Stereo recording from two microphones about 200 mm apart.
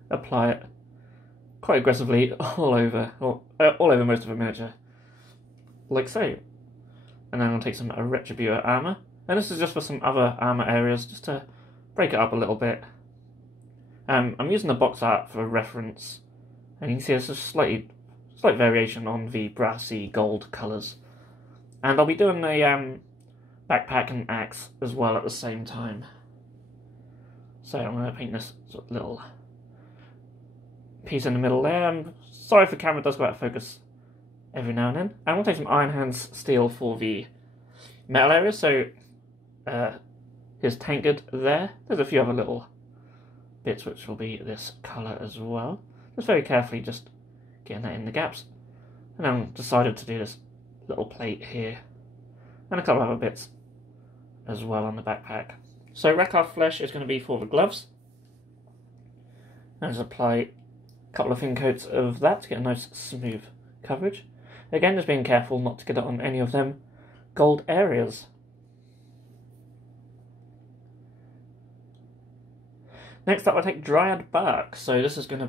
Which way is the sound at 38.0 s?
25° right (ahead or behind).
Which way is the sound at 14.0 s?
15° right (ahead or behind).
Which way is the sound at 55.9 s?
25° right (ahead or behind).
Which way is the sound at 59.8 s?
15° right (ahead or behind).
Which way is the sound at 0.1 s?
10° right (ahead or behind).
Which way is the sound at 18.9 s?
10° right (ahead or behind).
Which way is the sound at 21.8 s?
10° right (ahead or behind).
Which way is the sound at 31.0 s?
5° right (ahead or behind).